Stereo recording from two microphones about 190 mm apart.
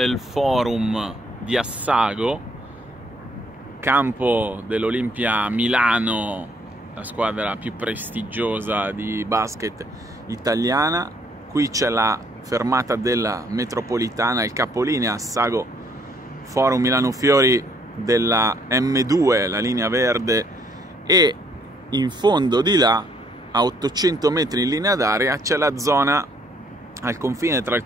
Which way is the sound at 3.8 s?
10° right (ahead or behind).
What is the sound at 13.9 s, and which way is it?
Speech, 15° right (ahead or behind).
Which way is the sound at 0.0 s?
Centre (ahead or behind).